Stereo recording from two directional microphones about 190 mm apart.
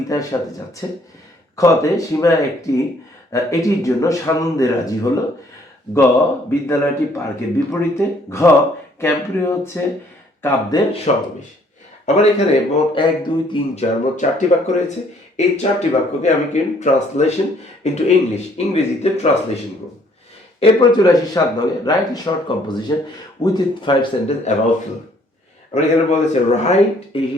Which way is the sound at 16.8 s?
40° left (ahead or behind).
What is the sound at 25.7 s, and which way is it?
Speech, 35° left (ahead or behind).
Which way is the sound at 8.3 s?
15° left (ahead or behind).